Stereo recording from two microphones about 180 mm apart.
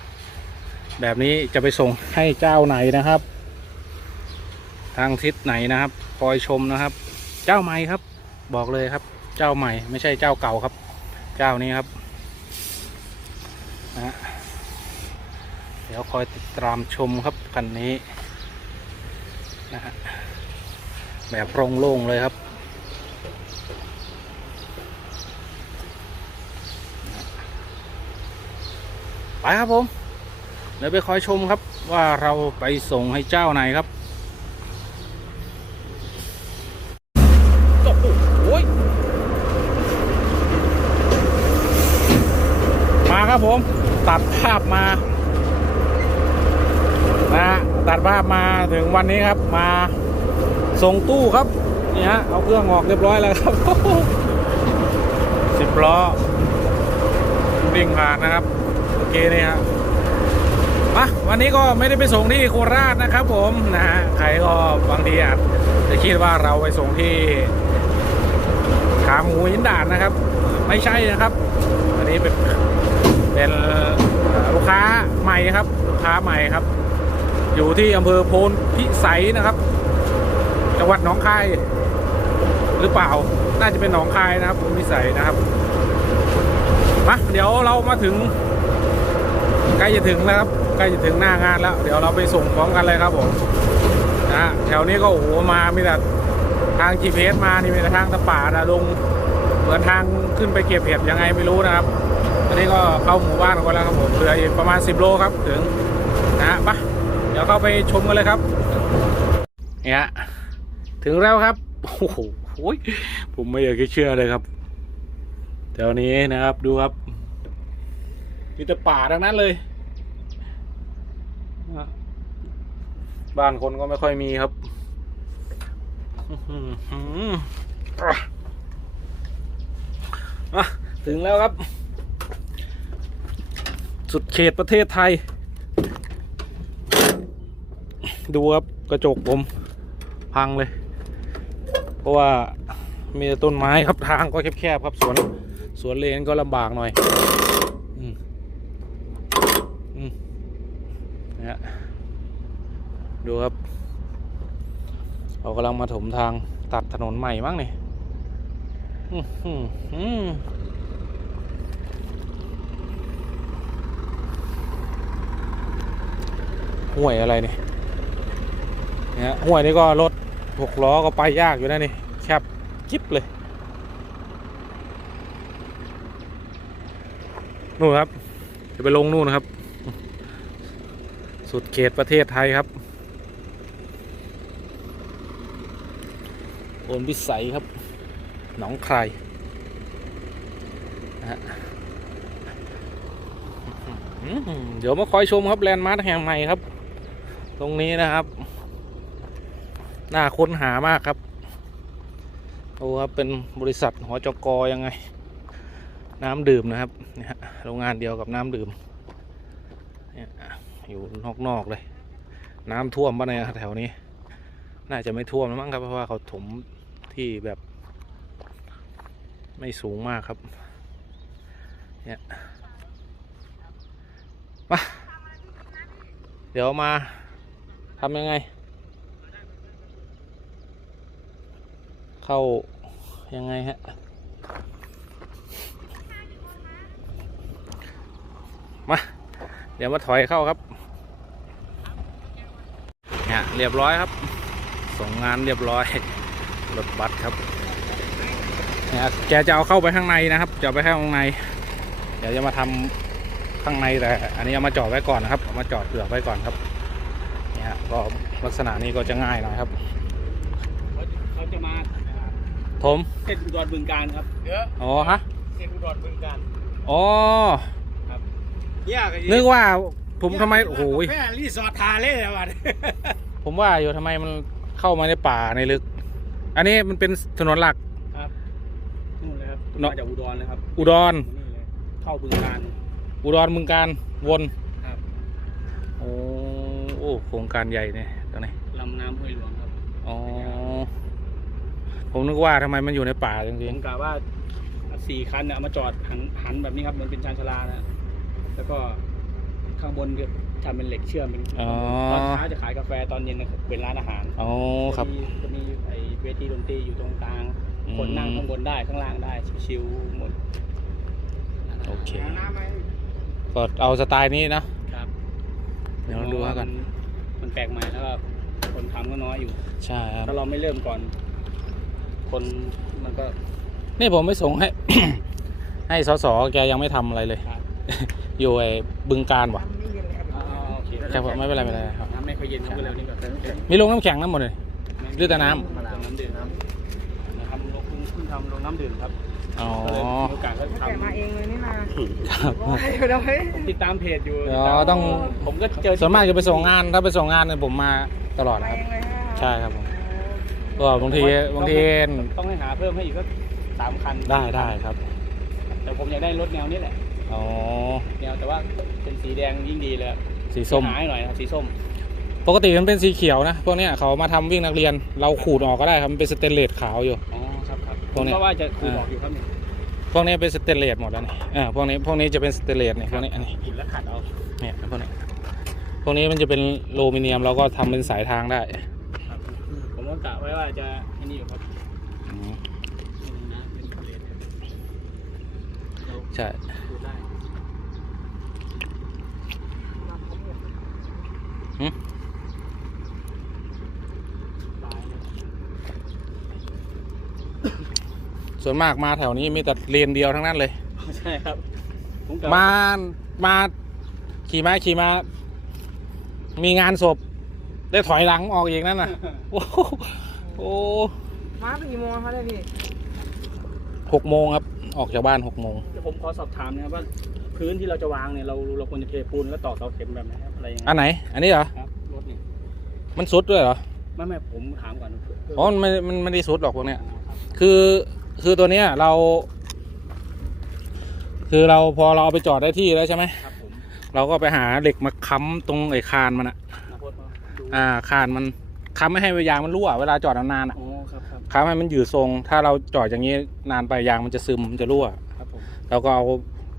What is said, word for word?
แบบนี้จะไปส่งให้เจ้าไหนนะครับทางทิศไหนนะครับคอยชมนะครับเจ้าใหม่ครับบอกเลยครับเจ้าใหม่ไม่ใช่เจ้าเก่าครับเจ้านี้ครับนะเดี๋ยวคอยติดตามชมครับคันนี้นะฮะแบบโล่งๆเลยครับไปครับผมเดี๋ยวไปคอยชมครับว่าเราไปส่งให้เจ้าไหนครับโอ้ยมาครับผมตัดภาพมานะตัดภาพมาถึงวันนี้ครับมาส่งตู้ครับนี่ฮะเอาเครื่องออกเรียบร้อยแล้วครับสิบล้อวิ่งผ่านนะครับโอเคนี่ฮะมาวันนี้ก็ไม่ได้ไปส่งที่โคราชนะครับผมนะฮะใครก็บางทีอาจจะคิดว่าเราไปส่งที่ขาหมูหินดาดนะครับไม่ใช่นะครับอันนี้เป็นเป็นลูกค้าใหม่ครับลูกค้าใหม่ครับอยู่ที่อำเภอโพนพิสัยนะครับจังหวัดหนองคายหรือเปล่าน่าจะเป็นหนองคายนะครับโพนพิสัยนะครับมาเดี๋ยวเรามาถึงใกล้จะถึงแล้วครับใกล้จะถึงหน้างานแล้วเดี๋ยวเราไปส่งพร้อมกันเลยครับผมนะแถวนี้ก็โอ้โหมามีแต่ทาง จี พี เอส มานี่มีแต่ทางตะป่านะลงเหมือนทางขึ้นไปเก็บเห็ดยังไงไม่รู้นะครับอันนี้ก็เข้าหมู่บ้านกันแล้วครับผมเหลืออีกประมาณสิบโลครับถึงนะปะเดี๋ยวเข้าไปชมกันเลยครับเนี่ยถึงแล้วครับโอ้โหผมไม่อยากจะเชื่อเลยครับแถวนี้นะครับดูครับมีแต่ป่าทั้งนั้นเลยบ้านคนก็ไม่ค่อยมีครับมาถึงแล้วครับสุดเขตประเทศไทยดูครับกระจกผมพังเลยเพราะว่ามีต้นไม้ครับทางก็แคบๆครับสวนสวนเลนก็ลำบากหน่อยอืมอืมเนี่ยดูครับเรากำลังมาถมทางตัดถนนใหม่มั้งนี่อืมอืมอืมห้วยอะไรนี่เนี่ยห้วยนี่ก็รถหกล้อก็ไปยากอยู่นะนี่แคบจิ๊บเลยนู่นครับจะไปลงนู่นนะครับสุดเขตประเทศไทยครับโพนพิสัยครับหนองคายนะฮะเดี๋ยวมาคอยชมครับแลนด์มาร์คแห่งใหม่ครับตรงนี้นะครับน่าค้นหามากครับโอ้ครับเป็นบริษัทหจก.ยังไงน้ำดื่มนะครับนี่ฮะโรงงานเดียวกับน้ำดื่มเนี่ยอยู่นอกๆเลยน้ำท่วมป่ะเนี่ยแถวนี้น่าจะไม่ท่วมแล้วมั้งครับเพราะว่าเขาถมที่แบบไม่สูงมากครับเนี่ย มาเดี๋ยวมาทำยังไงเข้ายังไงฮะมาเดี๋ยวมาถอยเข้าครับเนี่ยเรียบร้อยครับส่งงานเรียบร้อยรถบัสครับเนี่ยแกจะเอาเข้าไปข้างในนะครับจะไปข้างในเดี๋ยวจะมาทำข้างในแต่อันนี้เอามาจอดไว้ก่อนนะครับเอามาจอดเผื่อไว้ก่อนครับเนี่ยก็ลักษณะนี้ก็จะง่ายหน่อยครับเขาจะมาถมเส้นอุดรบึงกาฬครับเยอะอ๋อฮะเส้นอุดรบึงกาฬอ๋อครับนึกว่าผมทำไมโอ้โหแค่รีสอร์ททาเล่แล้ววะผมว่าอยู่ทำไมมันเข้ามาในป่าในลึกอันนี้มันเป็นถนนหลักครับนู่นเลยครับมาจากอุดรเลยครับอุดรเข้าบึงกาฬอุดรบึงกาฬวนครับโอ้โอ้โครงการใหญ่เนี่ยตรงนี้ลำน้ำห้วยหลวงครับอ๋อผมนึกว่าทำไมมันอยู่ในป่าจริงๆผมกะว่าสี่คันเนี่ยเอามาจอดหันหันแบบนี้ครับเหมือนเป็นชานชาลานะแล้วก็ข้างบนจะทำเป็นเหล็กเชื่อมเป็นตอนเช้าจะขายกาแฟตอนเย็นเป็นร้านอาหารอ๋อครับจะมีไอเวทีดนตรีอยู่ตรงกลางคนนั่งข้างบนได้ข้างล่างได้ชิวๆหมดโอเคก็เอาสไตล์นี้นะครับเดี๋ยวเราดูกันมันแปลกใหม่แล้วก็คนทำก็น้อยอยู่ใช่ครับถ้าเราไม่เริ่มก่อนคนมันก็นี่ผมไม่ส่งให้ ให้สสแกยังไม่ทำอะไรเลยอยู่ไอ้บึงกาฬวะแค่ไม่เป็นไรไม่เป็นไรครับน้ำไม่ค่อยเย็นก็เลยนี่แบบมีลงน้ำแข็งน้ำหมดเลยหรือแต่น้ำน้ำดื่มน้ำนะครับลงเพิ่งทำลงน้ำดื่มครับอ๋อโอกาสก็ทำมาเองเลยนี่นะติดตามเพจอยู่อ๋อต้องผมก็เจอส่วนมากจะไปส่งงานถ้าไปส่งงานเนี่ยผมมาตลอดครับใช่ครับผมก็บางทีบางทีต้องให้หาเพิ่มให้อีกสักสามคันได้ได้ครับแต่ผมอยากได้รถแนวนี้แหละอ๋อแนวแต่ว่าเป็นสีแดงยิ่งดีเลยสีส้มหายหน่อยครับสีส้มปกติมันเป็นสีเขียวนะพวกนี้เขามาทำวิ่งนักเรียนเราขูดออกก็ได้ครับมันเป็นสเตนเลสขาวอยู่อ๋อครับครับพวกนี้ก็ว่าจะขูดออกอยู่ครับพวกนี้เป็นสเตนเลสหมดแล้วนี่อ่าพวกนี้พวกนี้จะเป็นสเตนเลสนี่พวกนี้อันนี้ขูดแล้วขัดเอาเนี่ยพวกนี้พวกนี้มันจะเป็นโลมิเนียมเราก็ทำเป็นสายทางได้ครับผมก็กะไว้ว่าจะอันนี้อยู่ครับใช่ส่วนมากมาแถวนี้มีแต่เลนเดียวทั้งนั้นเลยใช่ครับมามาขี่ม้าขี่ม้ามีงานศพได้ถอยหลังออกอีกนั่นน่ะโอ้โหมาเป็นกี่โมงครับพี่หกโมงครับออกจากบ้านหกโมงผมขอสอบถามนะครับว่าพื้นที่เราจะวางเนี่ยเราเราควรจะเทปูนแล้วต่อเสาเข็มแบบไหนครับอะไรอย่างเงี้ยอันไหนอันนี้เหรอครับรถเนี่ยมันซุดด้วยเหรอไม่ไม่ผมถามก่อนอ๋อมันมันไม่ได้ซุดหรอกพวกเนี้ยคือคือตัวเนี้ยเราคือเราพอเราเอาไปจอดได้ที่แล้วใช่ไหมครับผมเราก็ไปหาเหล็กมาค้ำตรงไอ้คานมันอะอ่าคานมันค้ำไม่ให้ยางมันรั่วเวลาจอดนานๆอ่ะค้ำให้มันอยู่ทรงถ้าเราจอดอย่างนี้นานไปยางมันจะซึมมันจะรั่วเราก็เอา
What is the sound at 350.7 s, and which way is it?
Speech, 40° left (ahead or behind).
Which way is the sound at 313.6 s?
40° left (ahead or behind).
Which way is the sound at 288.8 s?
75° left (ahead or behind).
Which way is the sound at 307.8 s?
45° left (ahead or behind).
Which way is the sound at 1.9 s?
10° right (ahead or behind).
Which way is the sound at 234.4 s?
15° right (ahead or behind).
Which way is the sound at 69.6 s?
5° left (ahead or behind).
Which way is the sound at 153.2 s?
15° left (ahead or behind).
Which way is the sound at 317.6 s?
70° left (ahead or behind).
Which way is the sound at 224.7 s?
15° left (ahead or behind).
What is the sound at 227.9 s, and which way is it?
A man's voice, 30° left (ahead or behind).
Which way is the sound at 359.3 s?
70° left (ahead or behind).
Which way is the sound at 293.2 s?
35° left (ahead or behind).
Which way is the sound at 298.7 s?
75° left (ahead or behind).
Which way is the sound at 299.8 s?
85° left.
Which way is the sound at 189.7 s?
35° right (ahead or behind).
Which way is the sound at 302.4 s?
80° left.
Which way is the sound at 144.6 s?
Centre (ahead or behind).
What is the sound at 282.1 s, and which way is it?
Speech, 90° left.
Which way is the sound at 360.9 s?
65° left (ahead or behind).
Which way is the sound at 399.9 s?
20° left (ahead or behind).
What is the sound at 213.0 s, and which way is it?
Speech, 5° left (ahead or behind).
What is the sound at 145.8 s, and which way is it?
Speech, 35° left (ahead or behind).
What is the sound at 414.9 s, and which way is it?
Speech, 55° left (ahead or behind).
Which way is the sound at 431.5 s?
40° left (ahead or behind).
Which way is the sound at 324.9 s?
20° left (ahead or behind).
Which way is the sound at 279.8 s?
40° left (ahead or behind).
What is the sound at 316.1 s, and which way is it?
Speech, 25° left (ahead or behind).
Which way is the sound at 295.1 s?
75° left (ahead or behind).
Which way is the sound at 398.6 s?
25° left (ahead or behind).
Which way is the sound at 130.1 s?
10° left (ahead or behind).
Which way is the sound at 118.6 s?
40° right (ahead or behind).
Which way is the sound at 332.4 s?
70° left (ahead or behind).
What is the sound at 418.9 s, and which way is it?
Speech, 15° right (ahead or behind).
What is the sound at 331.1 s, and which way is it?
Speech, 45° left (ahead or behind).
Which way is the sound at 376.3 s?
35° left (ahead or behind).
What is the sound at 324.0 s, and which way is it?
Speech, 45° left (ahead or behind).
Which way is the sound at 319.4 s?
40° left (ahead or behind).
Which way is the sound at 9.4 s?
30° left (ahead or behind).